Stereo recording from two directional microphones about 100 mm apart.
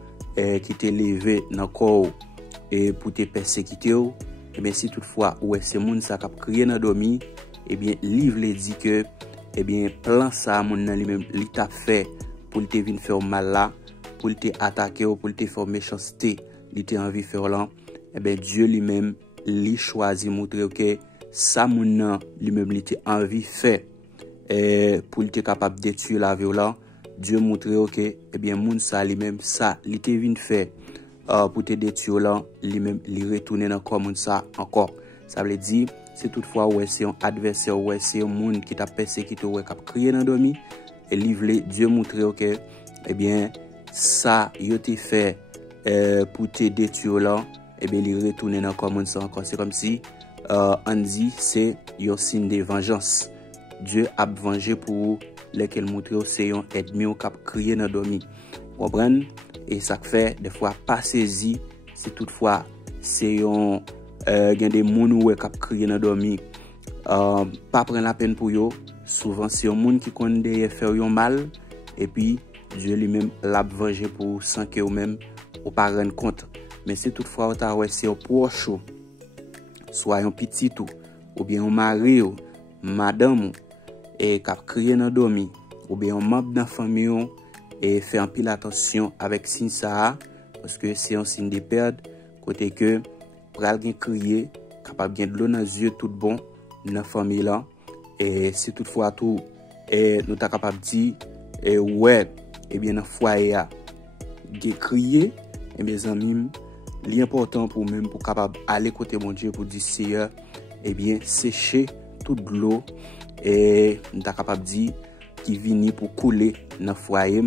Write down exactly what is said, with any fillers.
eh, qui te levé dans corps et pour te persécuter ou et bien si toutefois ou est ce monde ça cap crier dans dormi et bien livre le dit que et bien plan ça moun nan lui-même li t'a fait pour te venir faire mal là pour te attaquer ou pour te faire méchanceté li te envie faire là et bien Dieu lui-même li choisi montrer que ça moun nan lui-même li te envie faire et pour te capable détruire la vie là Dieu montrer que et bien moun ça lui-même ça li te vinn faire uh, pour te détruire là lui-même li retourner dans corps moun ça encore ça veut dire c'est toutefois ouais c'est un adversaire ouais c'est un monde qui t'a persécuté ouais qui a crié dans dormi et livre Dieu montrer que et bien ça yo te fait euh, pour te détruire là et bien li retourner dans corps moun ça encore c'est comme si uh, on dit c'est un signe de vengeance Dieu a vengé pour lesquels montrer c'est un ennemi qui a crié dans dormi comprendre et ça fait des fois pas saisi c'est toutefois c'est un euh gen des moun ou qui a crié dans dormi euh pas prendre la peine pour yo souvent c'est un monde qui connaît faire yon mal et puis Dieu lui-même l'a vengé pour sans que ou même ou pas rendre compte mais c'est toutefois ou ta ouais c'est un proche soit un petit tout ou bien un mari ou madame et qui a crié dans dormi ou bien un membre dans famille et faire un pile attention avec signe ça parce que c'est un signe de perdre côté que pral gen crier capable gen de l'eau dans les yeux tout bon dans famille là et si toutefois tout et nous ta capable dire et ouais et bien dans foyer a gen crier et mes amis l'important pour même pour capable aller côté mon Dieu pour dire Seigneur et bien sécher toute l'eau et nous ta capable dire qui vini pour couler dans foyer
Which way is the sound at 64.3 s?
30° left (ahead or behind).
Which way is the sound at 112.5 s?
Centre (ahead or behind).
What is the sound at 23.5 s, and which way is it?
Music, 35° left (ahead or behind).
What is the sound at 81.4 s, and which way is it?
Speech, 30° left (ahead or behind).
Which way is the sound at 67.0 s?
35° left (ahead or behind).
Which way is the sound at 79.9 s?
30° left (ahead or behind).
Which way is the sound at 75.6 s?
30° left (ahead or behind).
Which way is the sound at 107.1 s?
35° left (ahead or behind).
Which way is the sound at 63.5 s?
5° left (ahead or behind).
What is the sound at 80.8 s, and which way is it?
Music, centre (ahead or behind).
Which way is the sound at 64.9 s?
15° left (ahead or behind).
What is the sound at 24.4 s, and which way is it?
Speech, 35° left (ahead or behind).